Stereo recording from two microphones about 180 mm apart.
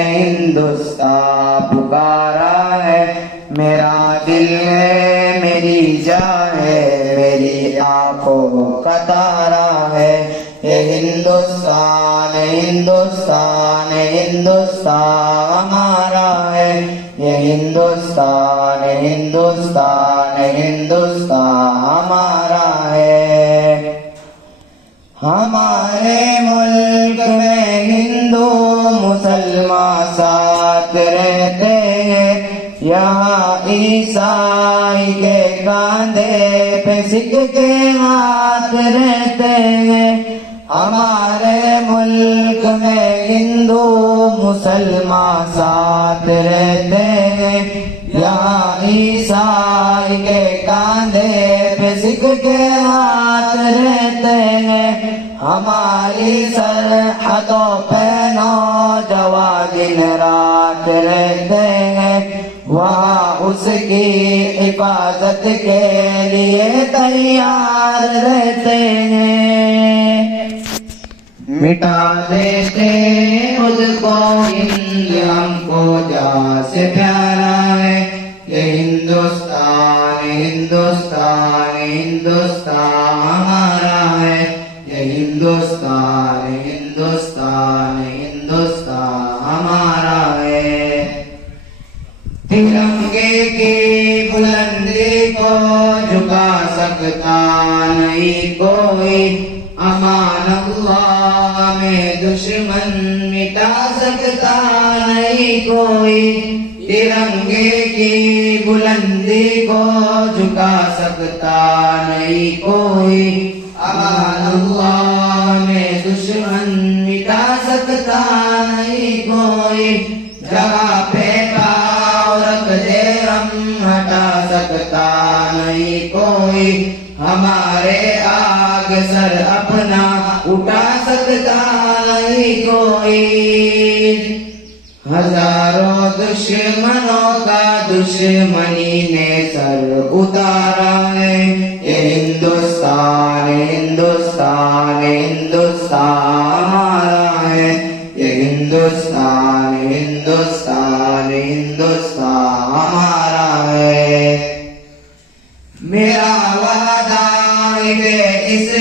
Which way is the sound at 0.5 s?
60° right (ahead or behind).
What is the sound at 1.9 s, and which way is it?
Mantra, 45° right (ahead or behind).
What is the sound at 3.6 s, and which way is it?
Mantra, 60° right (ahead or behind).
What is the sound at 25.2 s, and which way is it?
A man's voice, 30° right (ahead or behind).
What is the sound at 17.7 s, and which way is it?
Mantra, 30° right (ahead or behind).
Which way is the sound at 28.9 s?
30° right (ahead or behind).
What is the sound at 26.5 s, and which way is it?
Mantra, 30° right (ahead or behind).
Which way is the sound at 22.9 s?
30° right (ahead or behind).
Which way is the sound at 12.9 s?
45° right (ahead or behind).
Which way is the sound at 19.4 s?
30° right (ahead or behind).